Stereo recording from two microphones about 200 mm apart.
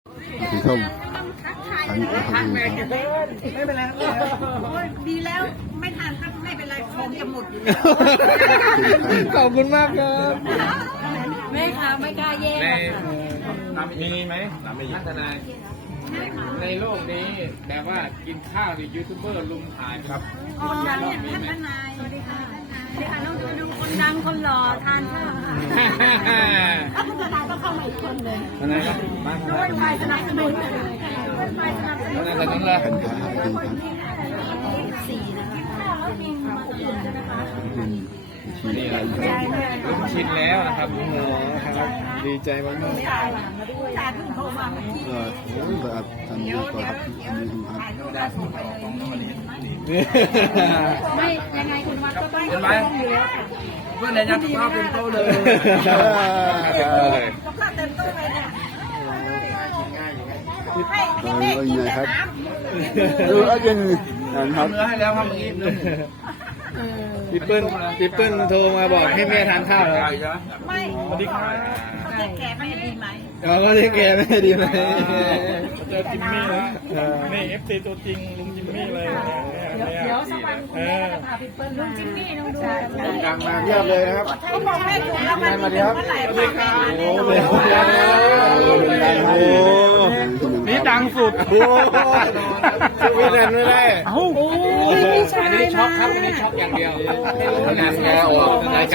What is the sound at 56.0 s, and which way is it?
Speech, 5° right (ahead or behind).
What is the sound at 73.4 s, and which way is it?
A man's voice, 50° left (ahead or behind).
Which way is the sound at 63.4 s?
10° right (ahead or behind).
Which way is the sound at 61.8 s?
5° right (ahead or behind).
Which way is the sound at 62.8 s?
50° left (ahead or behind).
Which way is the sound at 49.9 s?
50° left (ahead or behind).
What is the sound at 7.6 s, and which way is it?
Speech, 50° left (ahead or behind).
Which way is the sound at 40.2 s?
60° right (ahead or behind).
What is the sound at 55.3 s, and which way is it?
Speech, 50° left (ahead or behind).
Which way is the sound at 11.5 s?
55° left (ahead or behind).